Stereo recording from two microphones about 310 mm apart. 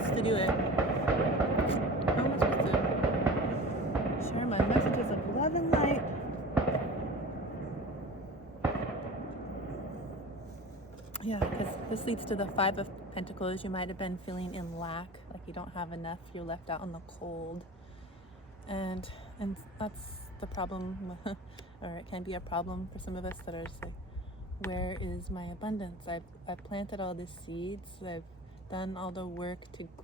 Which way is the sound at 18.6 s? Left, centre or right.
Centre.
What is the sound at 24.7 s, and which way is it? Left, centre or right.
A woman's voice, centre.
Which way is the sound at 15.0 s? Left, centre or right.
Centre.